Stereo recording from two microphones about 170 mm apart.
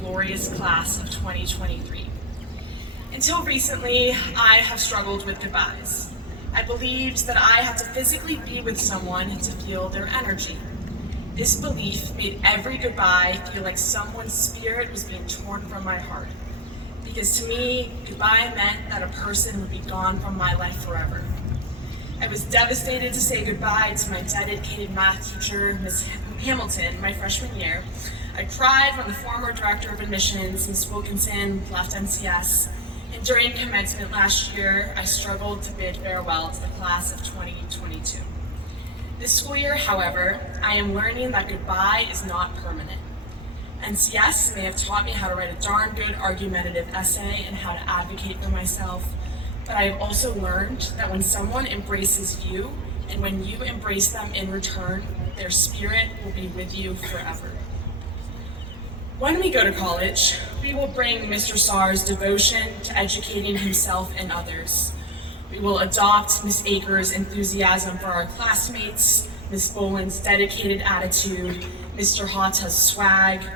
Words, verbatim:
glorious class of twenty twenty-three. Until recently, I have struggled with goodbyes. I believed that I had to physically be with someone to feel their energy. This belief made every goodbye feel like someone's spirit was being torn from my heart. Because to me, goodbye meant that a person would be gone from my life forever. I was devastated to say goodbye to my dedicated math teacher, Miz Hamilton, my freshman year. I cried when the former director of admissions, Miz Wilkinson, left N C S. And during commencement last year, I struggled to bid farewell to the class of twenty twenty-two. This school year, however, I am learning that goodbye is not permanent. N C S may have taught me how to write a darn good argumentative essay and how to advocate for myself, but I have also learned that when someone embraces you and when you embrace them in return, their spirit will be with you forever. When we go to college, we will bring Mister Sarr's devotion to educating himself and others. We will adopt Miz Akers' enthusiasm for our classmates, Miz Boland's dedicated attitude, Mister Hata's swag,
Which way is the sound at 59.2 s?
30° right (ahead or behind).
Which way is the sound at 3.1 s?
30° right (ahead or behind).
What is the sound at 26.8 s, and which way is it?
A woman's voice, 35° right (ahead or behind).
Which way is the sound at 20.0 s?
30° right (ahead or behind).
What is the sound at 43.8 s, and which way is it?
A woman's voice, 30° right (ahead or behind).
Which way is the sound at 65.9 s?
30° right (ahead or behind).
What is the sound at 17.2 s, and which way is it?
A woman's voice, 30° right (ahead or behind).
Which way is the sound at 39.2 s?
30° right (ahead or behind).